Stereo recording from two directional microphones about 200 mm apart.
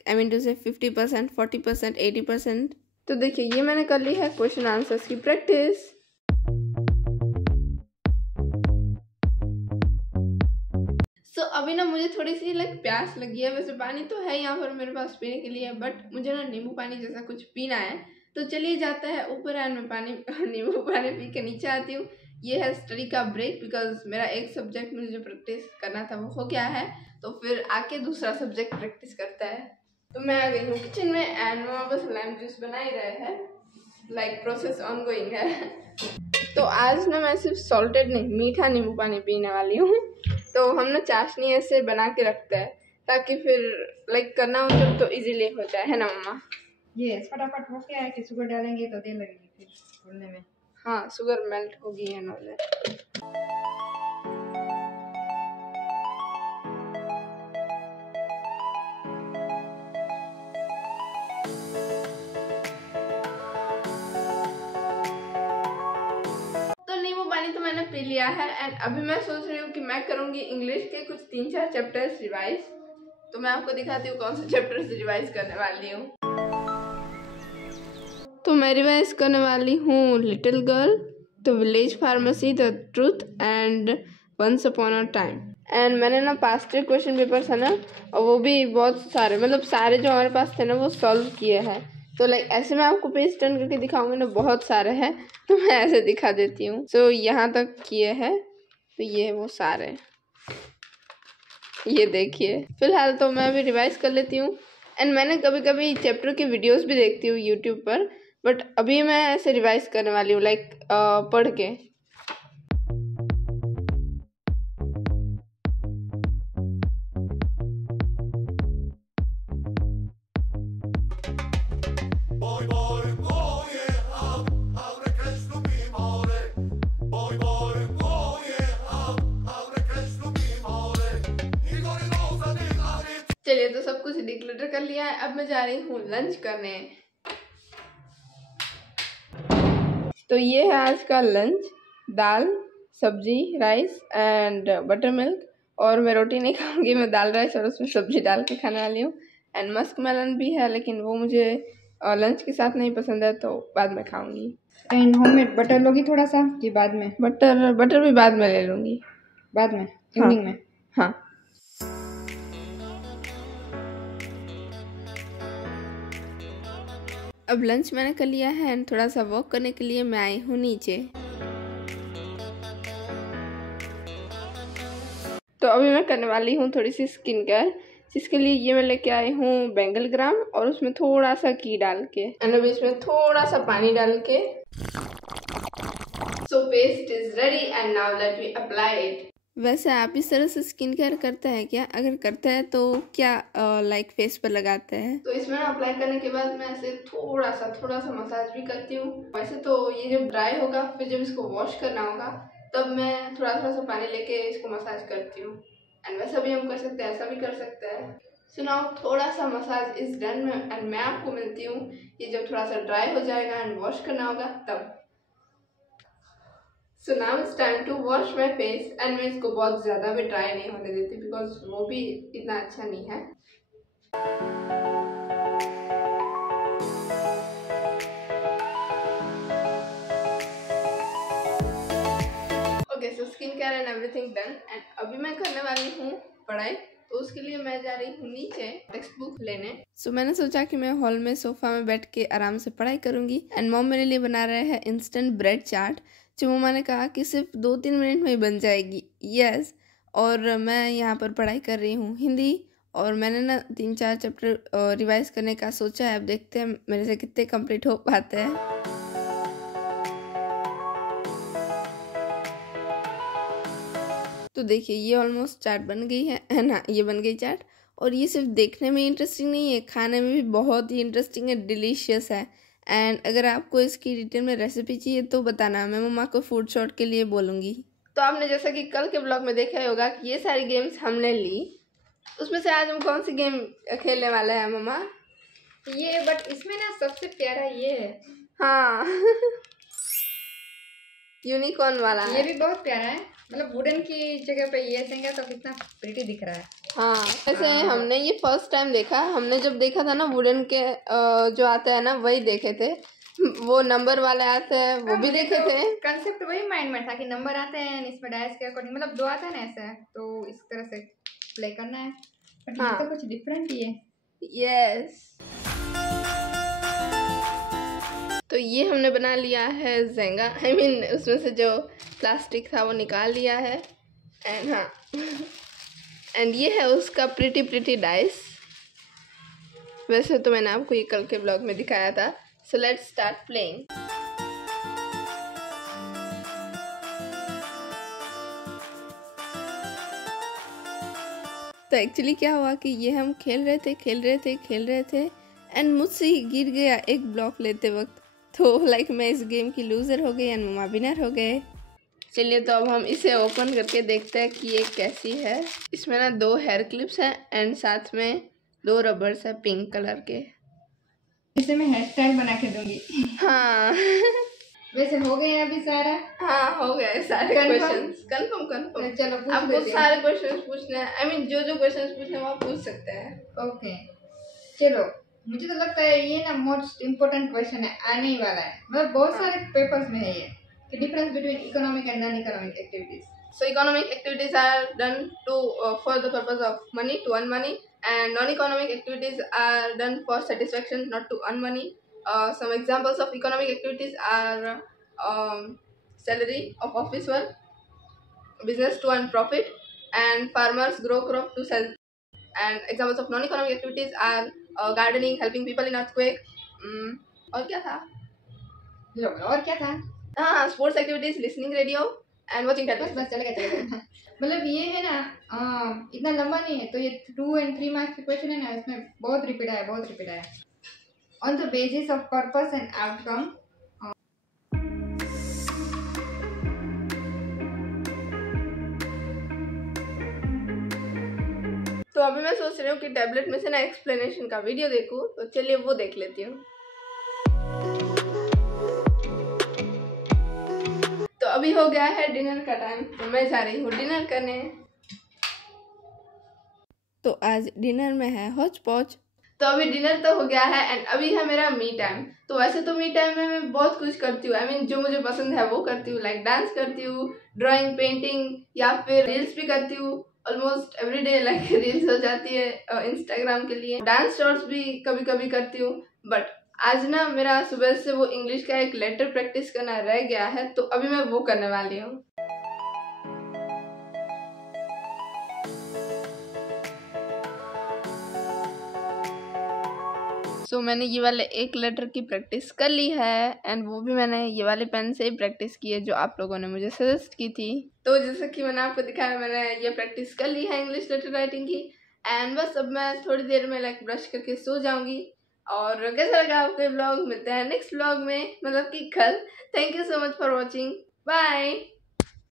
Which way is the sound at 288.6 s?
10° right (ahead or behind).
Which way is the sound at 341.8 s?
45° left (ahead or behind).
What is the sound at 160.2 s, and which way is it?
Speech, 25° left (ahead or behind).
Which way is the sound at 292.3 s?
45° left (ahead or behind).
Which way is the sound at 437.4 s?
Centre (ahead or behind).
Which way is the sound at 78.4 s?
35° left (ahead or behind).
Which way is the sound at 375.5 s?
20° left (ahead or behind).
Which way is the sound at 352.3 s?
45° right (ahead or behind).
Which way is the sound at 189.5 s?
55° left (ahead or behind).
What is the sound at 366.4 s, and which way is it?
A woman's voice, 5° right (ahead or behind).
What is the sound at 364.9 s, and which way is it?
A woman's voice, 20° left (ahead or behind).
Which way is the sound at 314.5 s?
15° right (ahead or behind).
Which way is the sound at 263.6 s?
Centre (ahead or behind).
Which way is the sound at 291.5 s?
15° right (ahead or behind).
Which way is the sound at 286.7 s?
45° left (ahead or behind).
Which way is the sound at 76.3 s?
Centre (ahead or behind).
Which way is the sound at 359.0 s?
45° right (ahead or behind).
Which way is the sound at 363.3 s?
45° right (ahead or behind).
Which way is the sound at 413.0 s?
20° left (ahead or behind).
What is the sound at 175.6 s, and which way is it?
A woman's voice, 10° left (ahead or behind).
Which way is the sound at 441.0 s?
5° left (ahead or behind).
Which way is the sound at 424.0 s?
20° left (ahead or behind).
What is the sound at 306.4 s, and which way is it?
A woman's voice, 5° left (ahead or behind).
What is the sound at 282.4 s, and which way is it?
A woman's voice, centre (ahead or behind).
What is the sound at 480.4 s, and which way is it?
A woman's voice, centre (ahead or behind).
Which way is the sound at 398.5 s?
5° right (ahead or behind).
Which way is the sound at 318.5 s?
50° right (ahead or behind).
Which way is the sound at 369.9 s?
5° right (ahead or behind).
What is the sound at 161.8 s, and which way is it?
Music, centre (ahead or behind).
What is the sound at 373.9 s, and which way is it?
A woman's voice, 20° left (ahead or behind).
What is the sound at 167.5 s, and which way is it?
Speech, 55° left (ahead or behind).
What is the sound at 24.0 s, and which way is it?
Speech, 5° left (ahead or behind).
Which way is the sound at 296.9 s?
25° right (ahead or behind).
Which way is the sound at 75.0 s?
5° right (ahead or behind).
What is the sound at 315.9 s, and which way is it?
Music, centre (ahead or behind).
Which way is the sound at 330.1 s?
45° right (ahead or behind).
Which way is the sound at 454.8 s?
5° left (ahead or behind).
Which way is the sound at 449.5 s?
5° left (ahead or behind).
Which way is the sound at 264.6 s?
45° left (ahead or behind).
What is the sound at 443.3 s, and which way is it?
A woman's voice, centre (ahead or behind).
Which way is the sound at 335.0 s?
Centre (ahead or behind).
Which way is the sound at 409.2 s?
20° left (ahead or behind).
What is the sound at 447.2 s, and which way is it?
Speech, 40° left (ahead or behind).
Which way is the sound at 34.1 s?
Centre (ahead or behind).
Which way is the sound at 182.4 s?
15° right (ahead or behind).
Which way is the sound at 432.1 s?
10° left (ahead or behind).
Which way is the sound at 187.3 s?
5° left (ahead or behind).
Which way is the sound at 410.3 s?
Centre (ahead or behind).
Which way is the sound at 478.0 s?
Centre (ahead or behind).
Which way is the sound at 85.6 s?
10° right (ahead or behind).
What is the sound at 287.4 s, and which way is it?
A woman's voice, 40° left (ahead or behind).